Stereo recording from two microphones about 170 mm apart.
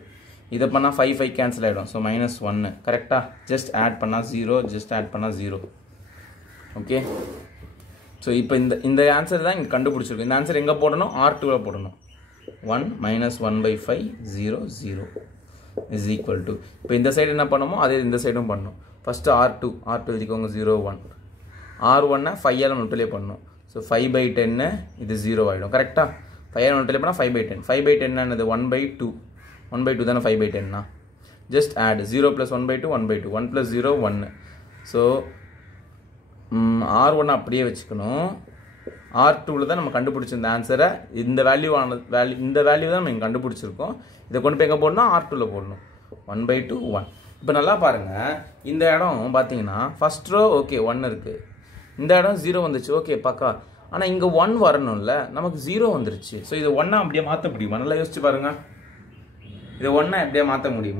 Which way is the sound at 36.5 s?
20° left (ahead or behind).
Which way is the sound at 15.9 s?
35° left (ahead or behind).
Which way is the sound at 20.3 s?
20° left (ahead or behind).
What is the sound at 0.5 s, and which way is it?
Speech, 30° left (ahead or behind).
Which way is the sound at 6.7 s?
25° left (ahead or behind).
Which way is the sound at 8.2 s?
30° left (ahead or behind).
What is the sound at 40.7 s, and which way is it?
Speech, 25° left (ahead or behind).